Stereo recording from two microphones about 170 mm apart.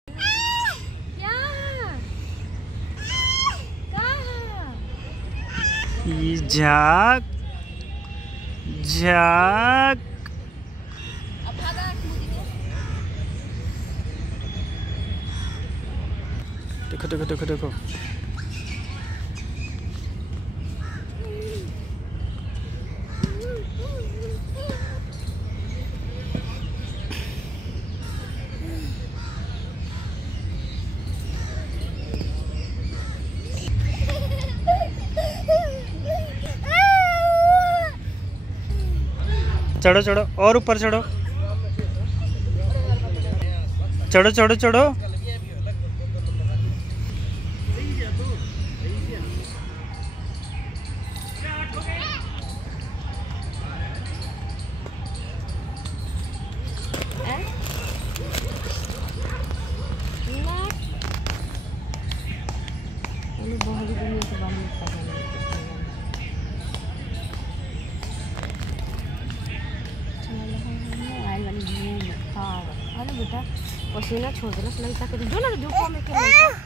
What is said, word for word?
झाक झाक देखो देखो देखो देखो चढ़ो चढ़ो और ऊपर चढ़ो चढ़ो चढ़ो चढ़ो पसीना छोड़ देना, जो ना धूप में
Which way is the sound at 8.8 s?
Centre (ahead or behind).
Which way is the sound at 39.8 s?
5° left (ahead or behind).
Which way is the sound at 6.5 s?
5° left (ahead or behind).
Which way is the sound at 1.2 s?
30° right (ahead or behind).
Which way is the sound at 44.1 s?
5° left (ahead or behind).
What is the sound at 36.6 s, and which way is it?
Cat, 5° left (ahead or behind).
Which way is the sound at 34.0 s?
Centre (ahead or behind).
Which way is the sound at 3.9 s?
30° left (ahead or behind).